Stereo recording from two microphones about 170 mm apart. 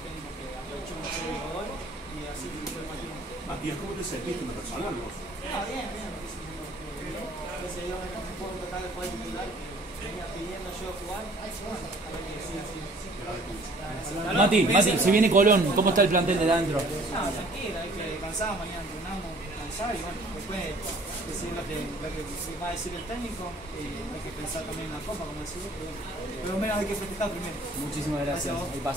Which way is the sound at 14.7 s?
50° right (ahead or behind).